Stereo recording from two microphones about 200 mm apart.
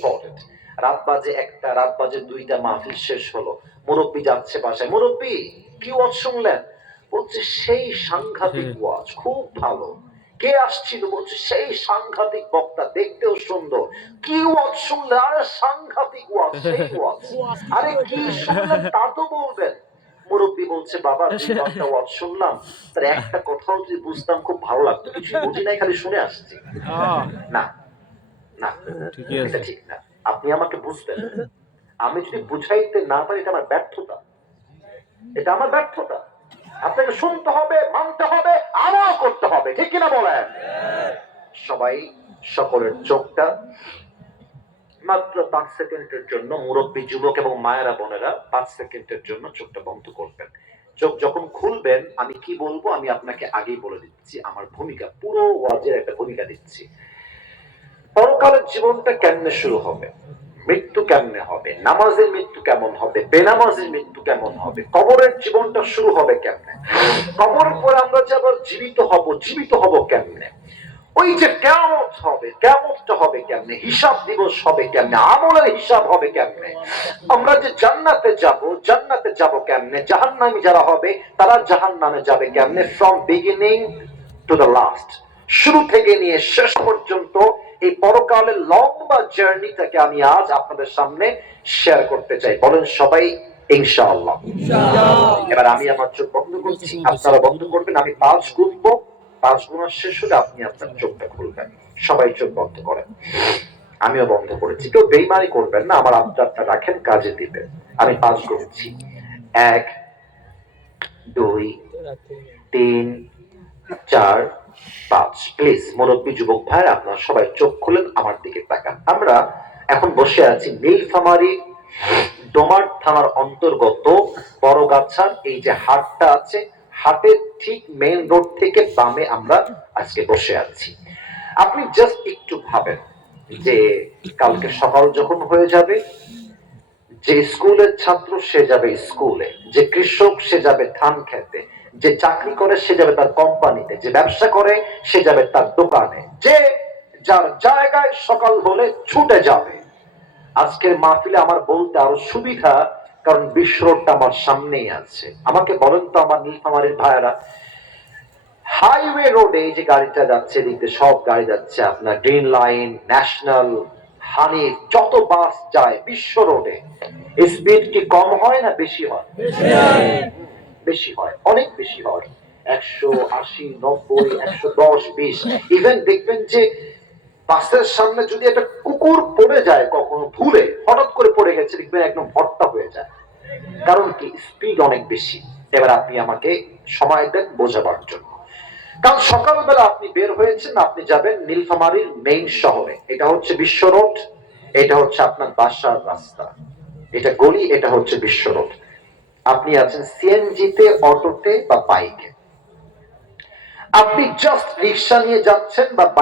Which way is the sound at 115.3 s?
15° right (ahead or behind).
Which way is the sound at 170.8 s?
20° right (ahead or behind).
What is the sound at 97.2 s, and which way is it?
Speech, 15° right (ahead or behind).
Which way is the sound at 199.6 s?
20° right (ahead or behind).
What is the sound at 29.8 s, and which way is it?
A man's voice, 15° right (ahead or behind).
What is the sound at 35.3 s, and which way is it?
Speech, 15° right (ahead or behind).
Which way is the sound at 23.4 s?
20° right (ahead or behind).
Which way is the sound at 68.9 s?
15° right (ahead or behind).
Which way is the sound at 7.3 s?
20° right (ahead or behind).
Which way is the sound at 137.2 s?
15° right (ahead or behind).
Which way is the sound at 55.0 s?
10° right (ahead or behind).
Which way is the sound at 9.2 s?
10° right (ahead or behind).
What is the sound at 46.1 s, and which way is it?
A man's voice, 20° right (ahead or behind).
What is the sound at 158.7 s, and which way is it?
A man's voice, 20° right (ahead or behind).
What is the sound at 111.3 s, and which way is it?
Speech, 15° right (ahead or behind).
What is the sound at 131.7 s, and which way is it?
Speech, 15° right (ahead or behind).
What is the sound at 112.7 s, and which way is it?
Speech, 15° right (ahead or behind).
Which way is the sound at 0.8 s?
20° right (ahead or behind).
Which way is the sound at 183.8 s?
20° right (ahead or behind).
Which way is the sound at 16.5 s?
25° left (ahead or behind).